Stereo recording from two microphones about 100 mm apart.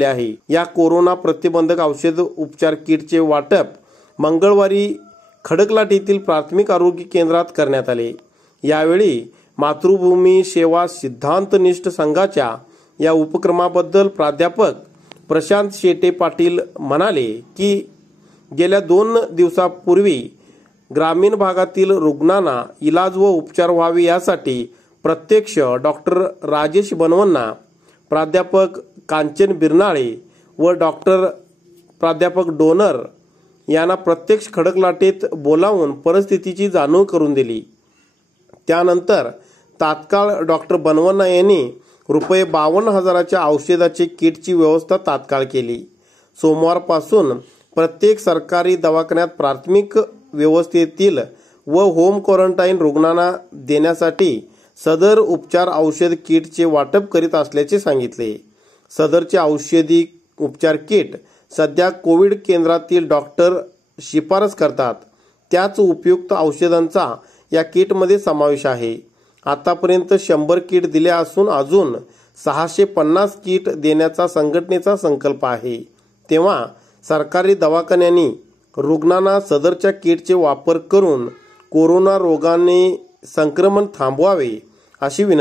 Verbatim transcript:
आहे. या कोरोना प्रतिबंधक औषध उपचार किटचे वाटप मंगळवारी खडकलाट येथील प्राथमिक आरोग्य केंद्रात करण्यात आले. यावेळी मातृभूमी सेवा सिद्धांतनिष्ठ संघाच्या या उपक्रमाबद्दल प्राध्यापक प्रशांत शेटे पाटील म्हणाले की गेल्या दोन दिवसापूर्वी ग्रामीण भागातील रुग्णांना इलाज व उपचार व्हावे यासाठी प्रत्यक्ष डॉक्टर राजेश बनवन्ना, प्राध्यापक कांचन बिरनाळे व डॉक्टर प्राध्यापक डोनर यांना प्रत्यक्ष खडकलाटेत बोलावून परिस्थितीची जाणीव करून दिली. त्यानंतर तात्काळ डॉक्टर बनवन्ना यांनी रुपये बावन्न हजाराच्या औषधाचे किटची व्यवस्था तात्काळ केली. सोमवारपासून प्रत्येक सरकारी दवाखान्यात प्राथमिक व्यवस्थेतील व होम क्वारंटाईन रुग्णांना देण्यासाठी सदर उपचार औषध किटचे वाटप करीत असल्याचे सांगितले. सदरचे औषधी उपचार किट सध्या कोविड केंद्रातील डॉक्टर शिफारस करतात त्याच उपयुक्त औषधांचा या किटमध्ये समावेश आहे. आतापर्यंत शंभर किट दिले असून अजून सहाशे पन्नास किट देण्याचा संघटनेचा संकल्प आहे. तेव्हा सरकारी दवाखान्यांनी रुग्णांना सदरच्या किटचे वापर करून कोरोना रोगाने संक्रमण थांबवावे अशी विनंती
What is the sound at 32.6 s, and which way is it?
A man's voice, 35° right (ahead or behind).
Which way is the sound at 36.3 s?
35° right (ahead or behind).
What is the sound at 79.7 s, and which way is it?
Speech, 35° right (ahead or behind).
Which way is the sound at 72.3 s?
Centre (ahead or behind).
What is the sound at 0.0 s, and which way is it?
A man's voice, 25° right (ahead or behind).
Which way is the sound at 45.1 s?
35° right (ahead or behind).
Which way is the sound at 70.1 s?
40° right (ahead or behind).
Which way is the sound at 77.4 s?
35° right (ahead or behind).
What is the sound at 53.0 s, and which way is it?
Speech, 30° right (ahead or behind).